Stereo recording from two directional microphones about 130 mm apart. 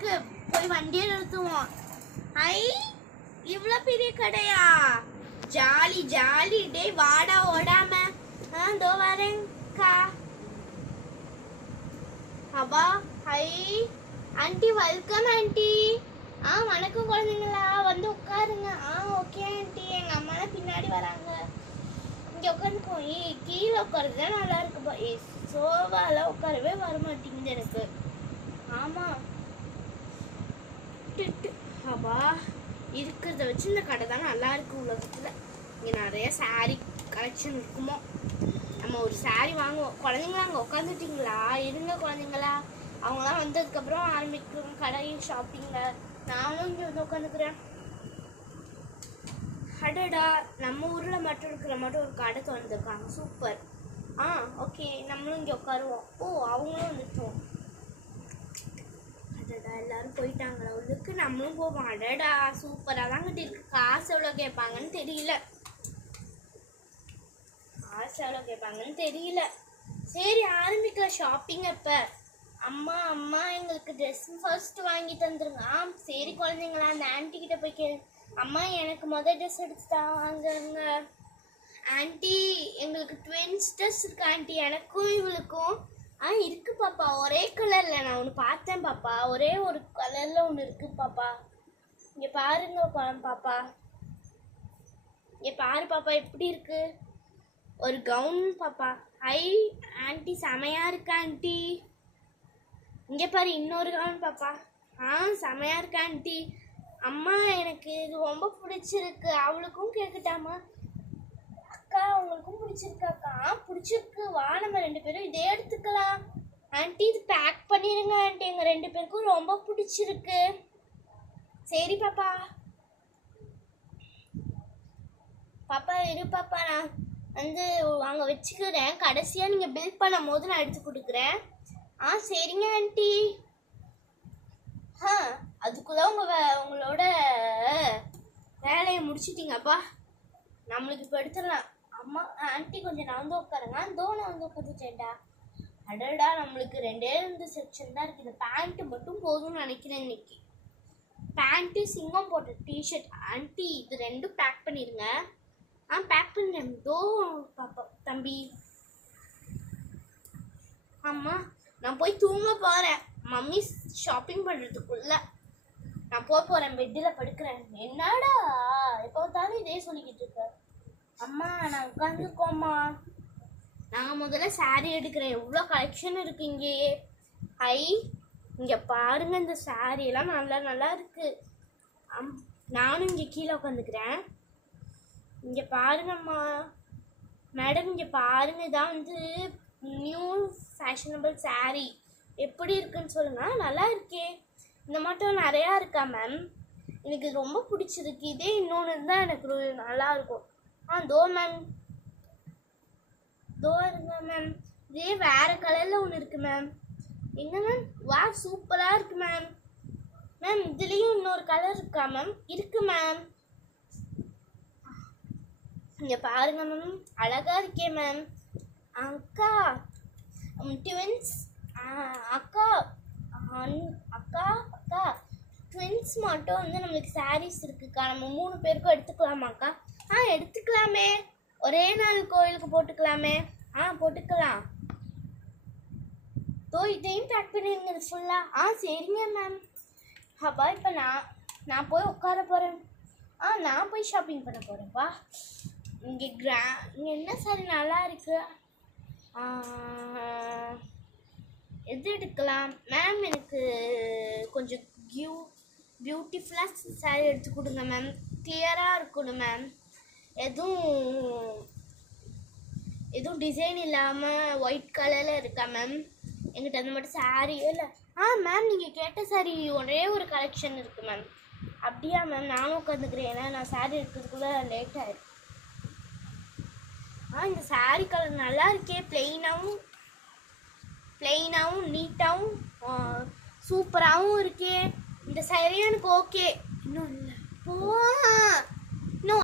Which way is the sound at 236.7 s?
35° left (ahead or behind).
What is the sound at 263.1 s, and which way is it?
A woman's voice, 70° left (ahead or behind).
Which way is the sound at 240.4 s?
35° left (ahead or behind).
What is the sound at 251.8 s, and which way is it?
A child's voice, 35° left (ahead or behind).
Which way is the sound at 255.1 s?
90° left.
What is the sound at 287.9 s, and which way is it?
A woman's voice, 65° left (ahead or behind).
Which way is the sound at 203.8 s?
80° left.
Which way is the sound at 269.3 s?
45° left (ahead or behind).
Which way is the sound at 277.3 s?
55° left (ahead or behind).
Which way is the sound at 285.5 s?
60° left (ahead or behind).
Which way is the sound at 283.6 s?
15° left (ahead or behind).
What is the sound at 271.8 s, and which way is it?
A woman's voice, 45° left (ahead or behind).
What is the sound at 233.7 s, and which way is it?
A woman's voice, 50° left (ahead or behind).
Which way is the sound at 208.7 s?
90° left.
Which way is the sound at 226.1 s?
50° left (ahead or behind).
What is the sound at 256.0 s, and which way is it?
A woman's voice, 65° left (ahead or behind).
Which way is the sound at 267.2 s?
60° left (ahead or behind).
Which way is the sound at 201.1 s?
30° left (ahead or behind).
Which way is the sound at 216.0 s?
35° left (ahead or behind).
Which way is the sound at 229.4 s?
90° left.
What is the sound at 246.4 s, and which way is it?
A child's voice, 35° left (ahead or behind).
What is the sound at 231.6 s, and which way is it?
A woman's voice, 90° left.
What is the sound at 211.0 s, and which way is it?
Speech, 50° left (ahead or behind).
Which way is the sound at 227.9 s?
40° left (ahead or behind).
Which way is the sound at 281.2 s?
65° left (ahead or behind).